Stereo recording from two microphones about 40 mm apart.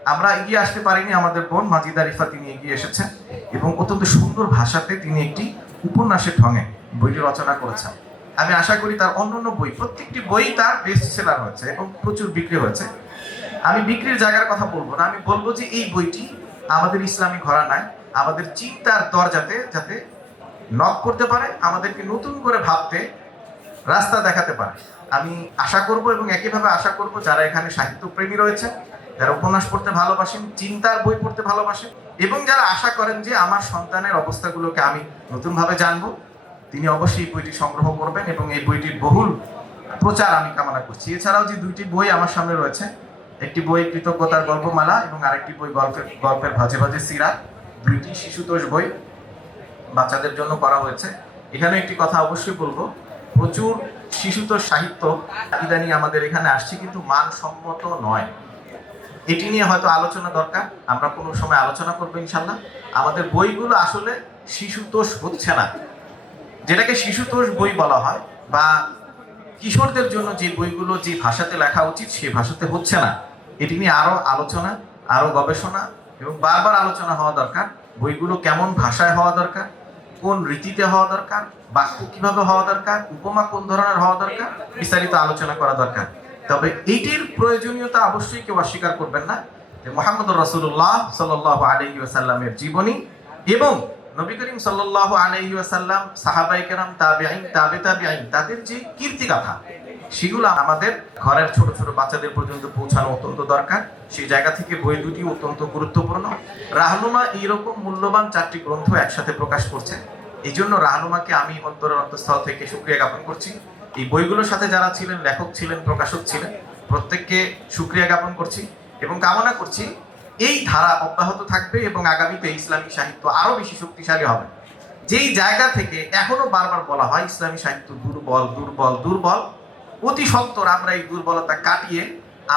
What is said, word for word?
আমরা এগিয়ে আসতে পারিনি, আমাদের বোন মাজিদা রিফা তিনি এগিয়ে এসেছেন এবং অত্যন্ত সুন্দর ভাষাতে তিনি একটি উপন্যাসের ঢঙে বইটি রচনা করেছেন। আমি আশা করি তার অন্যান্য বই প্রত্যেকটি বই তার বেস্ট সেলার হয়েছে এবং প্রচুর বিক্রি হয়েছে। আমি বিক্রির জায়গার কথা বলবো না, আমি বলবো যে এই বইটি আমাদের ইসলামী ঘরানায় আমাদের চিন্তার দরজাতে যাতে নক করতে পারে, আমাদেরকে নতুন করে ভাবতে রাস্তা দেখাতে পারে। আমি আশা করব এবং একইভাবে আশা করব যারা এখানে সাহিত্যপ্রেমী রয়েছে, যারা উপন্যাস পড়তে ভালোবাসেন, চিন্তার বই পড়তে ভালোবাসেন এবং যারা আশা করেন যে আমার সন্তানের অবস্থাগুলোকে আমি নতুনভাবে জানবো, তিনি অবশ্যই বইটি সংগ্রহ করবেন এবং এই বইটির বহুল প্রচার আমি কামনা করছি। এছাড়াও যে দুইটি বই আমার সামনে রয়েছে, একটি বই কৃতজ্ঞতার গল্পমালা এবং আরেকটি বই গল্পের গল্পের ভাজে ভাজে সিরাত, দুইটি শিশুতোষ বই বাচ্চাদের জন্য করা হয়েছে। এখানে একটি কথা অবশ্যই বলবো, প্রচুর শিশুতোষ সাহিত্য ইদানিং আমাদের এখানে আসছে কিন্তু মানসম্মত নয়। এটি নিয়ে হয়তো আলোচনা দরকার, আমরা কোনো সময় আলোচনা করবো ইনশাল্লাহ। আমাদের বইগুলো আসলে শিশুতোষ হচ্ছে না, যেটাকে শিশুতোষ বই বলা হয় বা কিশোরদের জন্য যে বইগুলো যে ভাষাতে লেখা উচিত সেই ভাষাতে হচ্ছে না। এটি নিয়ে আরো আলোচনা, আরো গবেষণা এবং বারবার আলোচনা হওয়া দরকার। বইগুলো কেমন ভাষায় হওয়া দরকার, কোন রীতিতে হওয়া দরকার, বাক্য কিভাবে হওয়া দরকার, উপমা কোন ধরনের হওয়া দরকার, বিস্তারিত আলোচনা করা দরকার। তবে এইটির প্রয়োজনীয়তা অবশ্যই কেউ অস্বীকার করবেন না যে মুহাম্মদুর রাসূলুল্লাহ সাল্লাল্লাহু আলাইহি ওয়াসাল্লামের জীবনী এবং নবী করিম সাল্লাল্লাহু আলাইহি ওয়াসাল্লাম, সাহাবায়ে কেরাম, তাবেঈন, তাবে তাবেঈন, তাদের যে কীর্তিগাথা সেগুলো আমাদের ঘরের ছোট ছোট বাচ্চাদের পর্যন্ত পৌঁছানো অত্যন্ত দরকার। সেই জায়গা থেকে বই দুটি অত্যন্ত গুরুত্বপূর্ণ। রাহনুমা এইরকম মূল্যবান চারটি গ্রন্থ একসাথে প্রকাশ করছে, এই জন্য রাহনুমাকে আমি অন্তরের অন্তঃস্থল থেকে শুকরিয়া জ্ঞাপন করছি। এই বইগুলোর সাথে যারা ছিলেন, লেখক ছিলেন, প্রকাশক ছিলেন, প্রত্যেককে শুকরিয়া জ্ঞাপন করছি এবং কামনা করছি এই ধারা অব্যাহত থাকবে এবং আগামীতে ইসলামী সাহিত্য আরো বেশি শক্তিশালী হবে। যেই জায়গা থেকে এখনো বারবার বলা হয় ইসলামী সাহিত্য দুর্বল দুর্বল দুর্বল, অতি সত্বর আমরা এই দুর্বলতা কাটিয়ে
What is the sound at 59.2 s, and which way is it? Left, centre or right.
Speech, left.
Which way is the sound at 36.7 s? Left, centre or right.
Left.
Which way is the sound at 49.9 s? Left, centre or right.
Left.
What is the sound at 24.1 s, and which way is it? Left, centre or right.
A man's voice, left.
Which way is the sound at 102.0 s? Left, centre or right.
Left.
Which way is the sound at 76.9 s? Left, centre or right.
Left.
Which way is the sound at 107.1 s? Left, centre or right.
Left.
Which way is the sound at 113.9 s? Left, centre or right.
Left.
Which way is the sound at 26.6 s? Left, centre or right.
Left.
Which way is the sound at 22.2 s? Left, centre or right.
Left.